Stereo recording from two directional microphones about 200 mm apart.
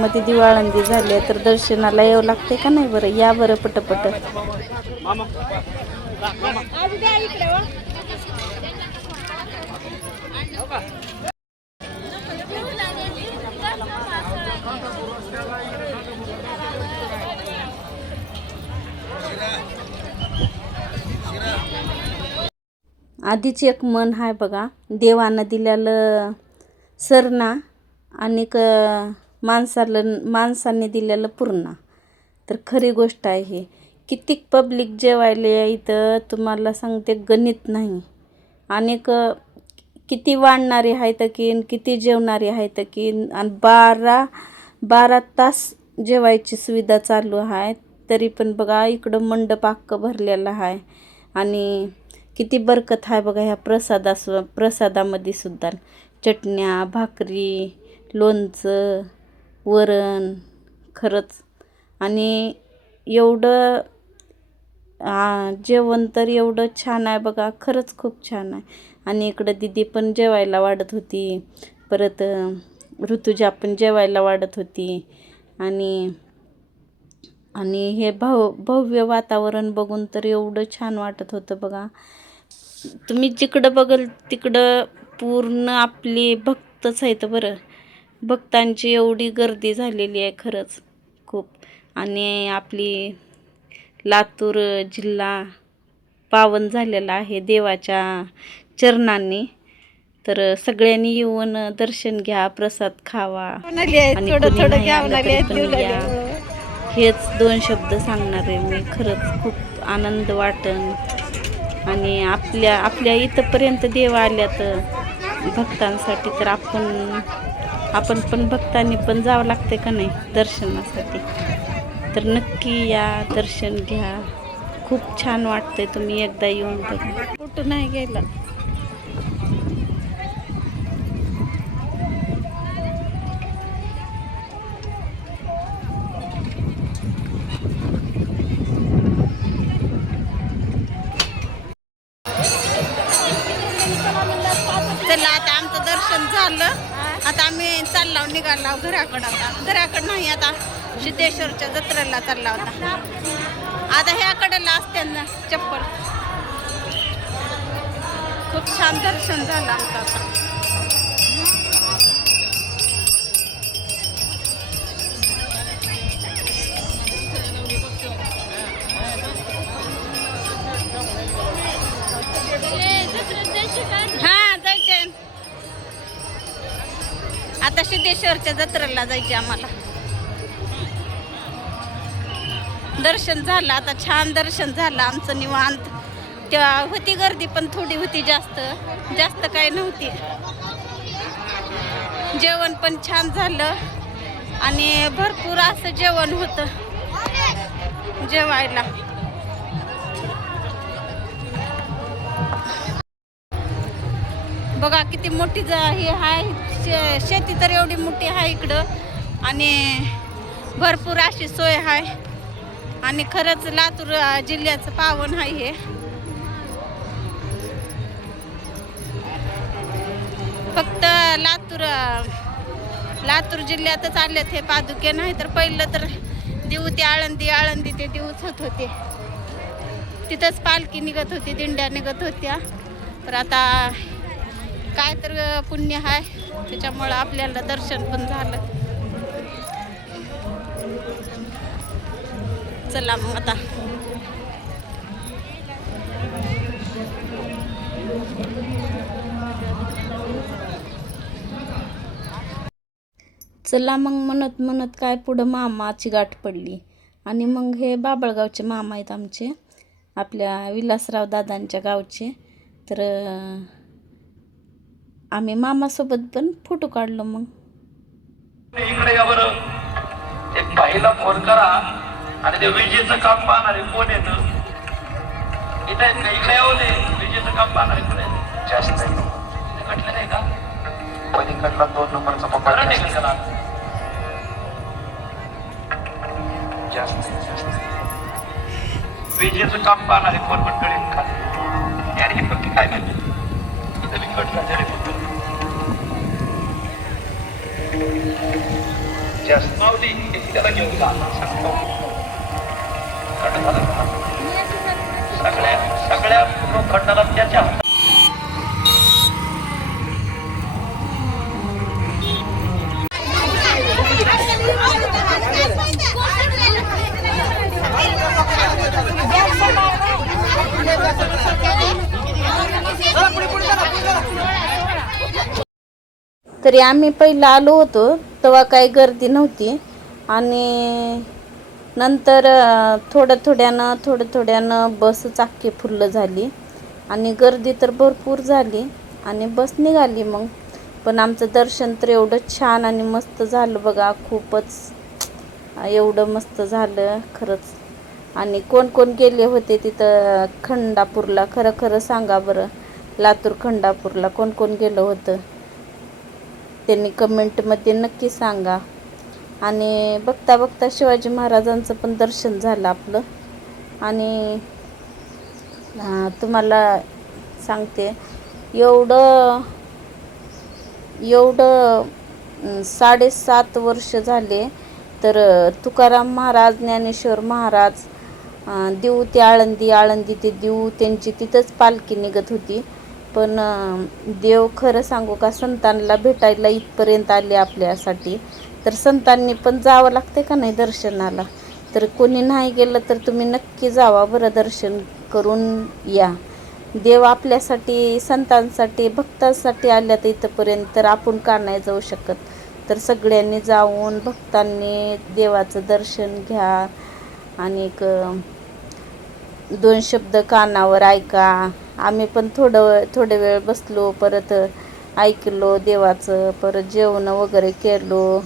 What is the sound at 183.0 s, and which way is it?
A woman's voice, 10° left (ahead or behind).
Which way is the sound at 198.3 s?
10° left (ahead or behind).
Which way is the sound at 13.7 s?
10° left (ahead or behind).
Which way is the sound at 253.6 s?
20° right (ahead or behind).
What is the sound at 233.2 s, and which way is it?
Speech, centre (ahead or behind).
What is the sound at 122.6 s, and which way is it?
A woman's voice, centre (ahead or behind).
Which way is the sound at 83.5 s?
5° right (ahead or behind).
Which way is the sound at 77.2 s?
5° right (ahead or behind).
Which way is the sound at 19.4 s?
60° left (ahead or behind).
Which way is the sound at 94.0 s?
Centre (ahead or behind).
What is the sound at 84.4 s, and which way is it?
Speech, 5° right (ahead or behind).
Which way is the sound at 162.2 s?
50° left (ahead or behind).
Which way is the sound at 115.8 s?
5° right (ahead or behind).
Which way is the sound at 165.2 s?
20° left (ahead or behind).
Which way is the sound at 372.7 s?
15° right (ahead or behind).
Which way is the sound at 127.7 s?
Centre (ahead or behind).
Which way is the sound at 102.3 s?
Centre (ahead or behind).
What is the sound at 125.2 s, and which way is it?
A woman's voice, 5° right (ahead or behind).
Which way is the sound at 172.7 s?
25° right (ahead or behind).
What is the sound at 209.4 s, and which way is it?
Speech, centre (ahead or behind).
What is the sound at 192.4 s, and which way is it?
A woman's voice, 15° left (ahead or behind).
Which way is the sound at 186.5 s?
15° left (ahead or behind).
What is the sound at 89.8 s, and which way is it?
Speech, centre (ahead or behind).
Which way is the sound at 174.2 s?
10° left (ahead or behind).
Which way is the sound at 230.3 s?
5° left (ahead or behind).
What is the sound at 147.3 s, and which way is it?
Speech, centre (ahead or behind).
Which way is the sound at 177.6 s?
10° left (ahead or behind).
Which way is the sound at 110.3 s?
5° right (ahead or behind).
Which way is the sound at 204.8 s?
10° right (ahead or behind).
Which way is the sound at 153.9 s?
Centre (ahead or behind).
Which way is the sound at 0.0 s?
10° right (ahead or behind).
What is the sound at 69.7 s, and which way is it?
Speech, 5° right (ahead or behind).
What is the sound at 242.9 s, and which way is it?
Speech, centre (ahead or behind).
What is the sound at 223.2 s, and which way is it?
Speech, centre (ahead or behind).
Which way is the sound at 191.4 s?
60° left (ahead or behind).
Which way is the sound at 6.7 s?
45° right (ahead or behind).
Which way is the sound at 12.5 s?
15° left (ahead or behind).